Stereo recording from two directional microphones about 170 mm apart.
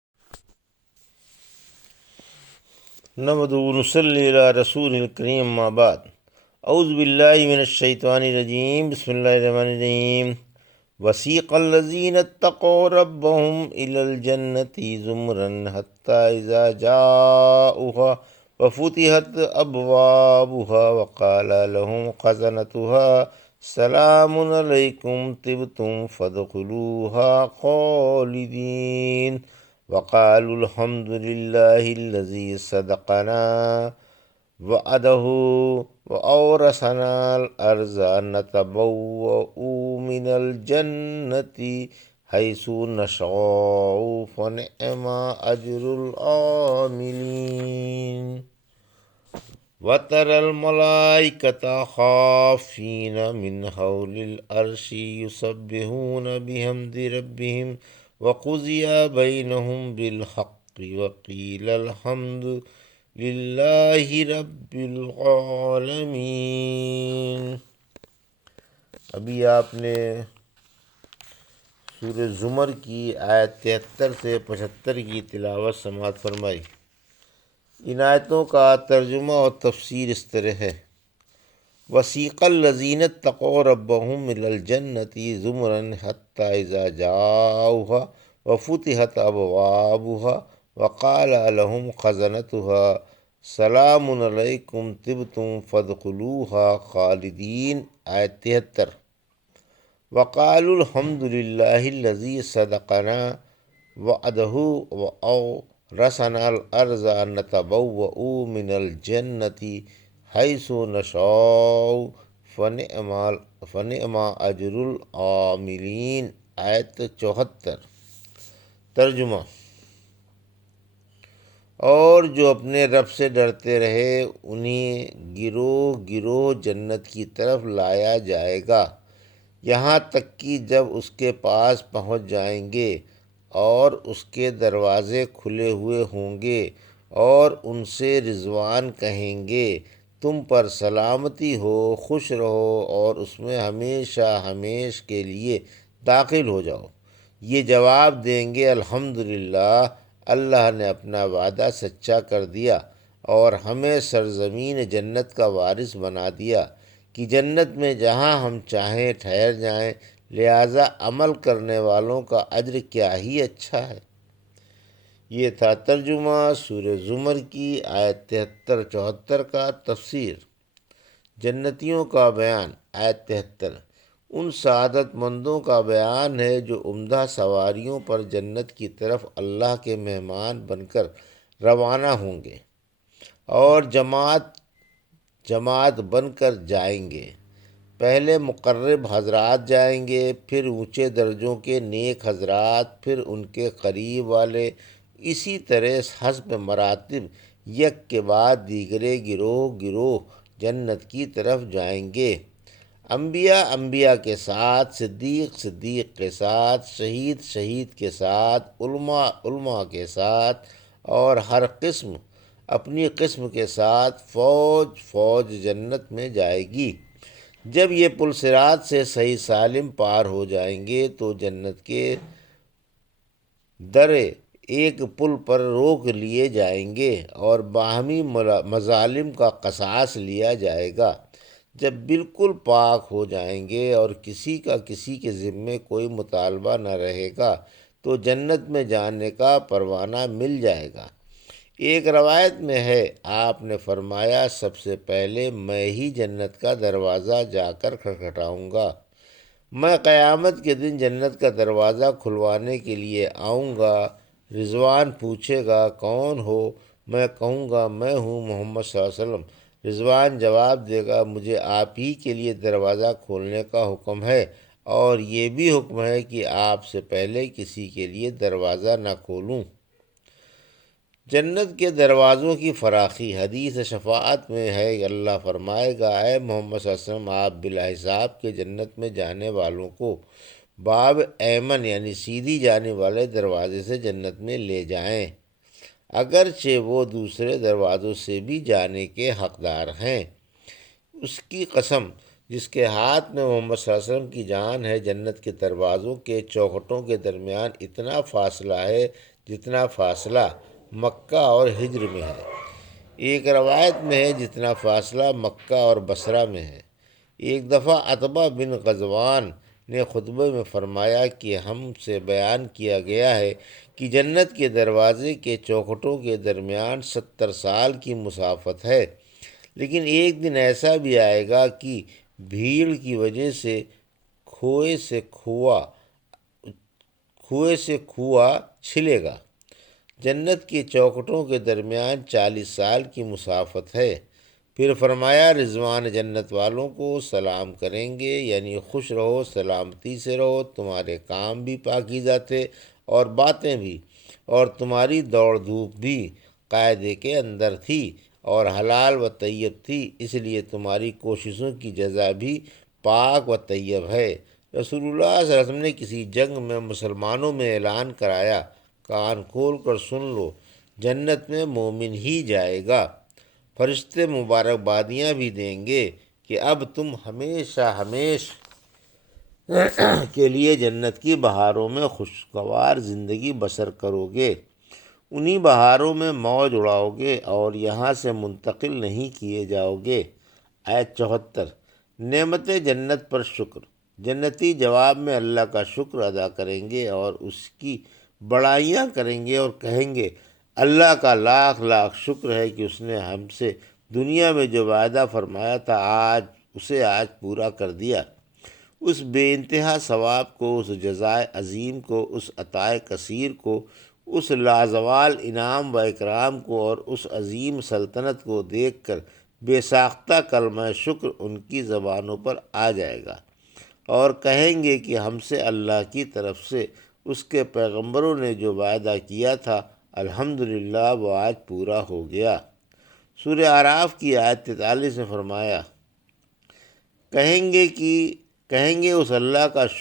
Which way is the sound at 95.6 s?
20° right (ahead or behind).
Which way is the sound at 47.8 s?
30° right (ahead or behind).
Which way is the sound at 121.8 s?
20° right (ahead or behind).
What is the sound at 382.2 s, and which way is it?
A man's voice, 20° right (ahead or behind).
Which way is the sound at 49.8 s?
30° right (ahead or behind).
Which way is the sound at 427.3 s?
20° right (ahead or behind).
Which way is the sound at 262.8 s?
25° right (ahead or behind).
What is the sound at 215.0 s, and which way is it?
Speech, 20° right (ahead or behind).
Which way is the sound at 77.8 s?
25° right (ahead or behind).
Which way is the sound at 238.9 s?
25° right (ahead or behind).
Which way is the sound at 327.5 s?
30° right (ahead or behind).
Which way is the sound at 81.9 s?
20° right (ahead or behind).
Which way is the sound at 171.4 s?
25° right (ahead or behind).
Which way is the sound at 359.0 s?
35° right (ahead or behind).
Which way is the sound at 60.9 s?
30° right (ahead or behind).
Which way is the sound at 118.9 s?
20° right (ahead or behind).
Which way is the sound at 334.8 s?
30° right (ahead or behind).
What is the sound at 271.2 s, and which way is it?
A man's voice, 25° right (ahead or behind).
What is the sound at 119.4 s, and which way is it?
Snort, 20° right (ahead or behind).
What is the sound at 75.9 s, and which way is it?
Speech, 15° right (ahead or behind).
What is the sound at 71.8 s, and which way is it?
Speech, 25° right (ahead or behind).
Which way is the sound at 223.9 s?
25° right (ahead or behind).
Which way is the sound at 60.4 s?
90° right.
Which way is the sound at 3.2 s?
20° right (ahead or behind).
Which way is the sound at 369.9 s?
15° right (ahead or behind).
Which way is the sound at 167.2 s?
20° right (ahead or behind).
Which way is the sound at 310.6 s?
30° right (ahead or behind).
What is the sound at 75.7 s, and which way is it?
Speech, 40° right (ahead or behind).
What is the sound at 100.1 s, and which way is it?
Speech, 20° right (ahead or behind).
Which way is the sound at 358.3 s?
35° right (ahead or behind).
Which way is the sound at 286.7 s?
25° right (ahead or behind).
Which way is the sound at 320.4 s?
30° right (ahead or behind).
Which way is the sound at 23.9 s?
20° right (ahead or behind).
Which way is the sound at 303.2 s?
30° right (ahead or behind).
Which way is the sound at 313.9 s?
30° right (ahead or behind).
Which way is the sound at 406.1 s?
20° right (ahead or behind).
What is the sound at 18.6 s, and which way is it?
Speech, 15° right (ahead or behind).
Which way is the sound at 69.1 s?
10° right (ahead or behind).